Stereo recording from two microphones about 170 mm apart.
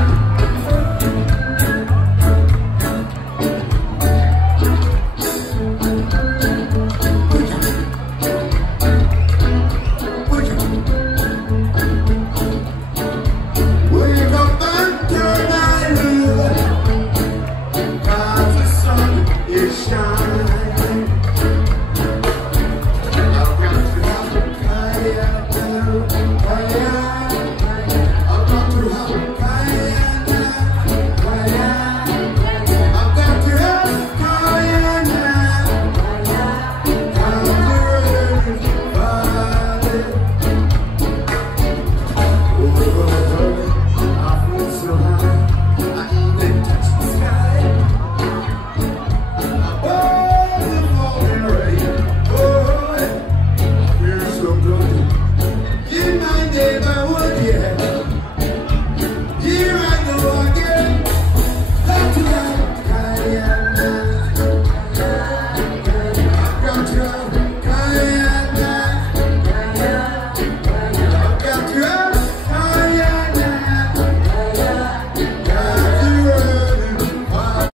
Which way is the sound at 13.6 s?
35° left (ahead or behind).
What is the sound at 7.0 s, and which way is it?
Music, 30° left (ahead or behind).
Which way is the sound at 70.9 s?
30° left (ahead or behind).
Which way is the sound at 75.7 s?
30° left (ahead or behind).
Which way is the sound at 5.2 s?
30° left (ahead or behind).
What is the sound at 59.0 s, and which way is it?
Music, 30° left (ahead or behind).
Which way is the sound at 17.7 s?
35° left (ahead or behind).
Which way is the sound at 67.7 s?
30° left (ahead or behind).